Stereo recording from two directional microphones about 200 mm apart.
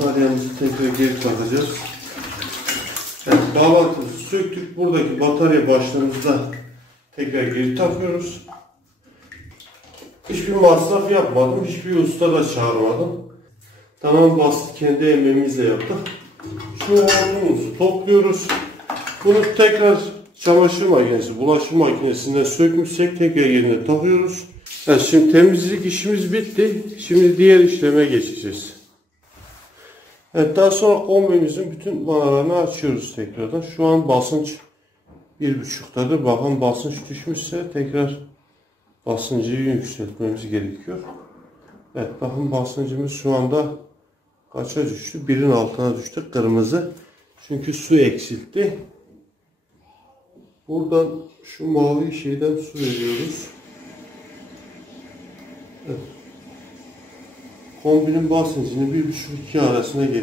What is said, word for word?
Bataryamızı tekrar geri takacağız. Evet, bağlantımızı söktük. Buradaki batarya başlığımızda tekrar geri takıyoruz. Hiçbir masraf yapmadım. Hiçbir usta da çağırmadım. Tamam, basit kendi emeğimizle yaptık. Şu hortumumuzu topluyoruz. Bunu tekrar çamaşır makinesi, bulaşık makinesinden sökmüşsek tekrar yerine takıyoruz. Evet, şimdi temizlik işimiz bitti. Şimdi diğer işleme geçeceğiz. Evet, daha sonra kombimizin bütün vanalarını açıyoruz tekrardan. Şu an basınç bir buçuktadır. Bakın basınç düşmüşse tekrar basıncı yükseltmemiz gerekiyor. Evet, bakın basıncımız şu anda kaça düştü? birin altına düştü. Kırmızı. Çünkü su eksiltti. Buradan şu mavi şeyden su veriyoruz. Evet. Kombinin basıncını bir buçuk iki arasına getiriyoruz.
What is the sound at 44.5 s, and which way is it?
Speech, 15° right (ahead or behind).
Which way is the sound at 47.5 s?
30° right (ahead or behind).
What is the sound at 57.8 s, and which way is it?
A man's voice, 25° right (ahead or behind).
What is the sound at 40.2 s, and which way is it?
Speech, 5° right (ahead or behind).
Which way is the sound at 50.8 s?
15° right (ahead or behind).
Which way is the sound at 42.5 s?
15° right (ahead or behind).